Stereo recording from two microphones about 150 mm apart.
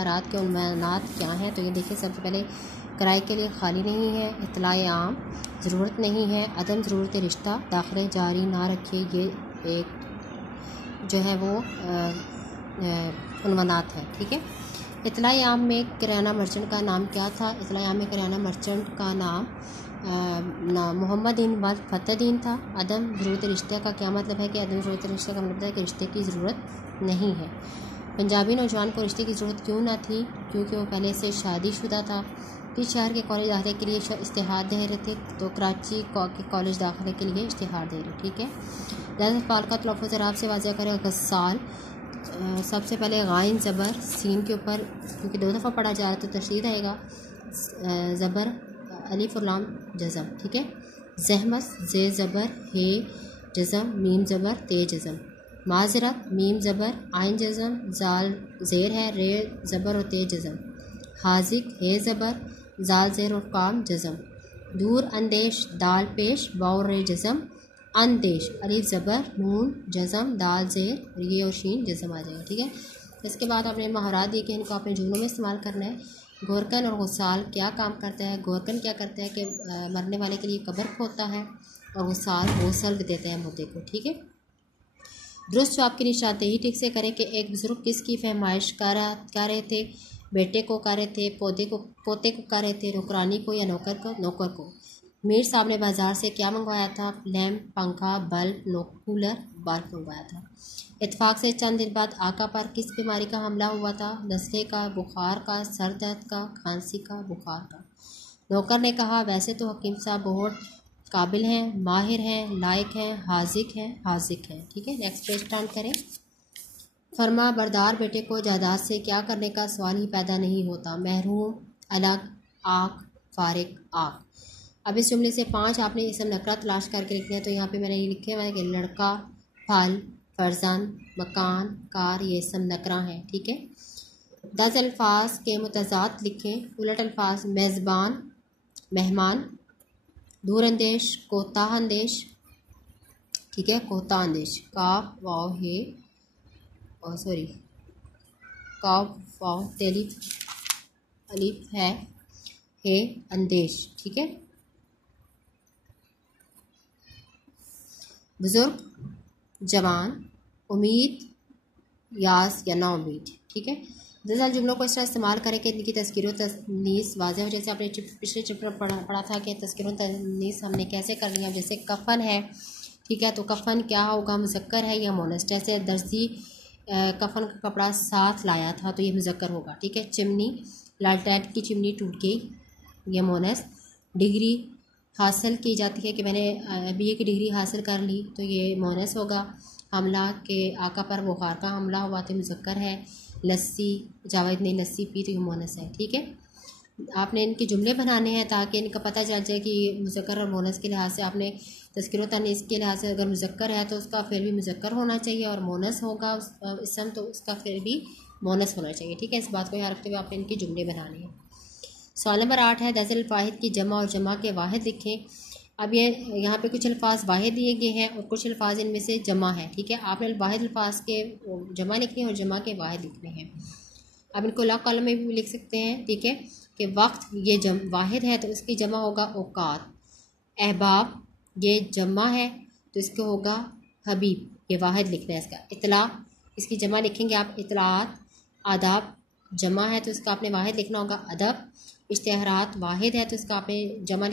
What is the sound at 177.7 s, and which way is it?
A woman's voice, 35° left (ahead or behind).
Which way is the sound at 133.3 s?
25° left (ahead or behind).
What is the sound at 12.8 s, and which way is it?
A woman's voice, 20° left (ahead or behind).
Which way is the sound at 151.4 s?
25° left (ahead or behind).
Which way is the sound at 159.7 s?
25° left (ahead or behind).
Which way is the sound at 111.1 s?
35° left (ahead or behind).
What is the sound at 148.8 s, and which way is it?
A woman's voice, 20° left (ahead or behind).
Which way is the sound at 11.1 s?
20° left (ahead or behind).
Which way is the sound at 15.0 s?
25° left (ahead or behind).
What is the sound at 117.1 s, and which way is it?
A woman's voice, 30° left (ahead or behind).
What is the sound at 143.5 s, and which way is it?
A woman's voice, 20° left (ahead or behind).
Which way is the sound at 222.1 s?
30° left (ahead or behind).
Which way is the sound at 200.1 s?
30° left (ahead or behind).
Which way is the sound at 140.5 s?
25° left (ahead or behind).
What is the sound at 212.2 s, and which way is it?
A woman's voice, 30° left (ahead or behind).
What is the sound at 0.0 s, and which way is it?
A woman's voice, 25° left (ahead or behind).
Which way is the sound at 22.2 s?
25° left (ahead or behind).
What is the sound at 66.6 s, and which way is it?
A woman's voice, 25° left (ahead or behind).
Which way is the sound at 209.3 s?
35° left (ahead or behind).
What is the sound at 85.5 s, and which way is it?
A woman's voice, 30° left (ahead or behind).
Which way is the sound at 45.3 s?
25° left (ahead or behind).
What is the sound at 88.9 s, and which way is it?
A woman's voice, 35° left (ahead or behind).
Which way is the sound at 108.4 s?
35° left (ahead or behind).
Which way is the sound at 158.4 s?
20° left (ahead or behind).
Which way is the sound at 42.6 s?
30° left (ahead or behind).